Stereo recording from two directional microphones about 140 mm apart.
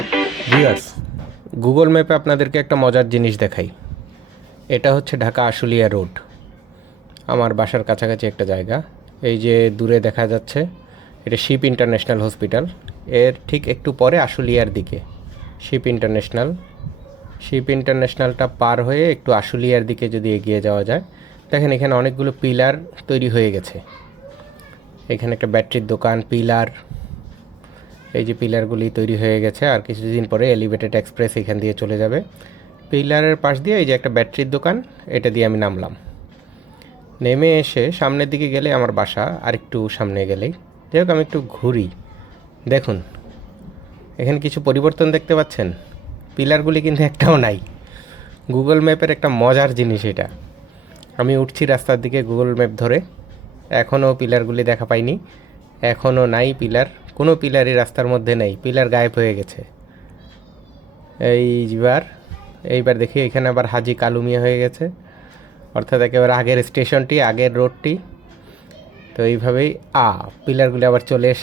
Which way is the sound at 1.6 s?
35° right (ahead or behind).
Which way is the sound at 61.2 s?
20° right (ahead or behind).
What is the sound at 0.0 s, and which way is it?
Music, centre (ahead or behind).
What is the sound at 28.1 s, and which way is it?
Speech, 25° right (ahead or behind).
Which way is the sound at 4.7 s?
35° right (ahead or behind).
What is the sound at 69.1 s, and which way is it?
Speech, 20° right (ahead or behind).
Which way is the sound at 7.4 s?
30° right (ahead or behind).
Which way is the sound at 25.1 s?
25° right (ahead or behind).